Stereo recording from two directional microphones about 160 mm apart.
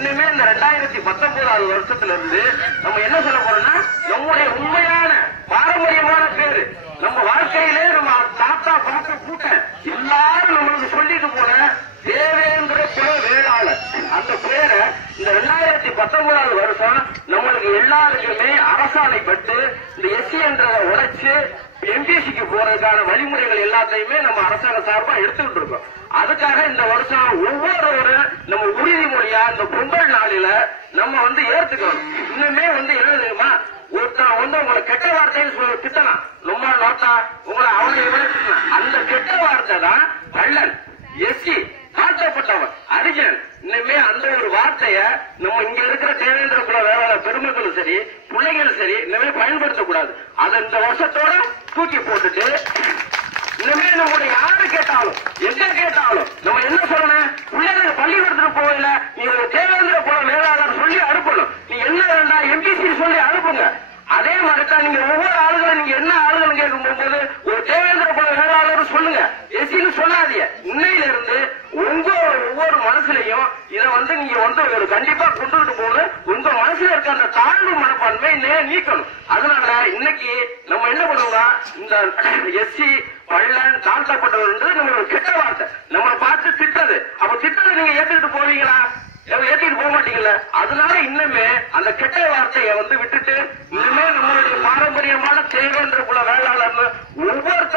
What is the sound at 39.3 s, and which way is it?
Chuckle, 45° left (ahead or behind).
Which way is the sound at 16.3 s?
50° left (ahead or behind).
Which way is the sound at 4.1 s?
45° left (ahead or behind).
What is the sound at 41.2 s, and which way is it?
A man's voice, 65° left (ahead or behind).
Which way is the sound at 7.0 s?
45° left (ahead or behind).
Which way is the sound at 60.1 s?
40° left (ahead or behind).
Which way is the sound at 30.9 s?
55° left (ahead or behind).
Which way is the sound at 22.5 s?
50° left (ahead or behind).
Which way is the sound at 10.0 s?
50° left (ahead or behind).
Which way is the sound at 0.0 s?
45° left (ahead or behind).